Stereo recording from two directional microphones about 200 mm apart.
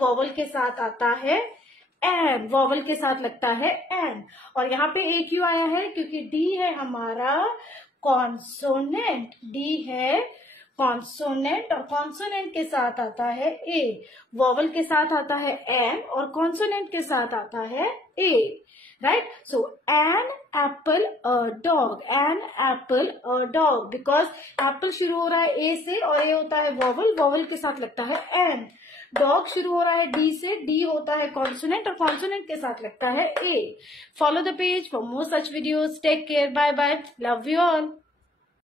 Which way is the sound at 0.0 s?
5° left (ahead or behind).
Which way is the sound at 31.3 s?
5° left (ahead or behind).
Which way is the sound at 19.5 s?
10° left (ahead or behind).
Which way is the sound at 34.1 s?
Centre (ahead or behind).